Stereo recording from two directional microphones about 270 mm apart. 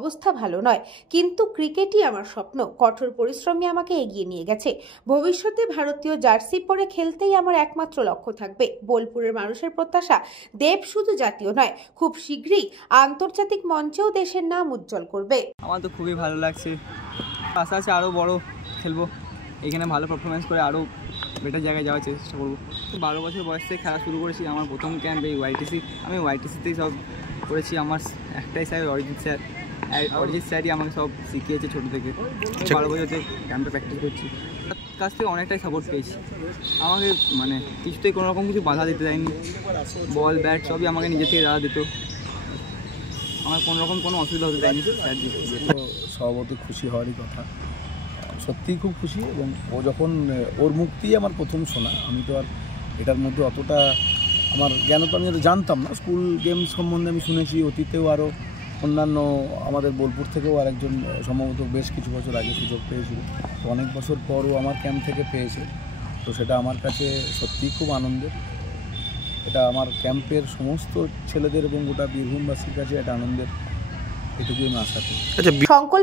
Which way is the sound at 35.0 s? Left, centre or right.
Centre.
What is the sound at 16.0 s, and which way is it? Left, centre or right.
Speech, centre.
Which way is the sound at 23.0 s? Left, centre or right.
Centre.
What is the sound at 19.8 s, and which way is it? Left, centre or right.
Speech, centre.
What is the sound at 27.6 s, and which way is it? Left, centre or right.
Speech, centre.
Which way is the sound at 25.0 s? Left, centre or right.
Centre.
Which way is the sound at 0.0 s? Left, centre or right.
Centre.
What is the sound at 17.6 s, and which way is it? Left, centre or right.
Speech, centre.